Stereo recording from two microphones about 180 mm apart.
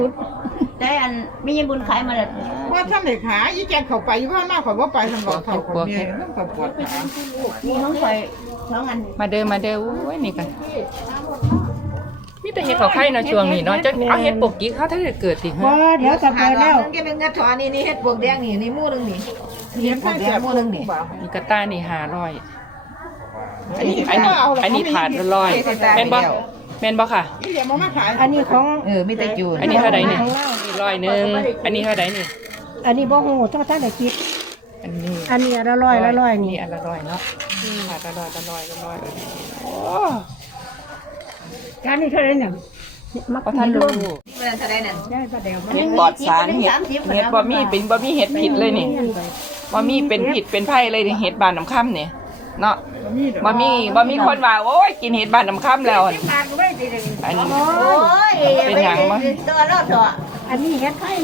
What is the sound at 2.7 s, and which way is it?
A woman's voice, 45° right (ahead or behind).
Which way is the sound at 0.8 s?
50° left (ahead or behind).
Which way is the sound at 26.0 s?
Centre (ahead or behind).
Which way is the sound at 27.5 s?
45° left (ahead or behind).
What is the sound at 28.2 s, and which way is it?
A woman's voice, 50° right (ahead or behind).